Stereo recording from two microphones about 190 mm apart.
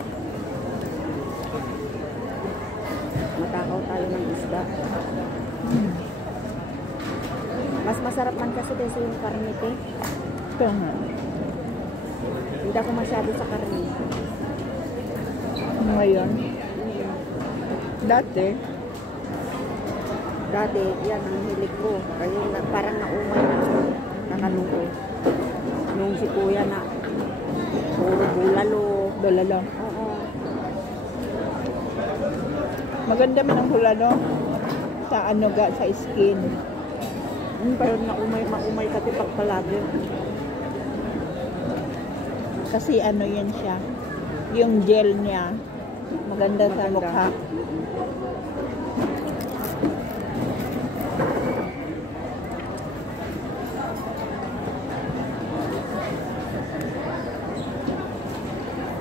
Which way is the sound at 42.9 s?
40° left (ahead or behind).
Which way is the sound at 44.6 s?
40° left (ahead or behind).